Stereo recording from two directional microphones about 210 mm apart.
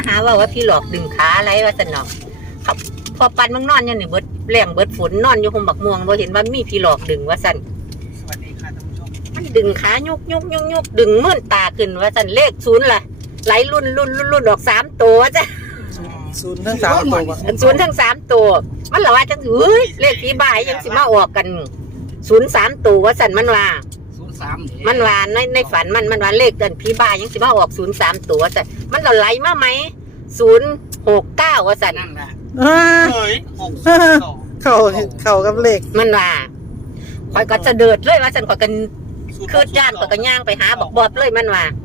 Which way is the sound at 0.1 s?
50° right (ahead or behind).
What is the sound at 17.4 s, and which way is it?
Speech, 40° right (ahead or behind).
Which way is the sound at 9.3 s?
35° right (ahead or behind).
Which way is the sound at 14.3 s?
45° right (ahead or behind).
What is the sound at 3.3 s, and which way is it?
Speech, 45° right (ahead or behind).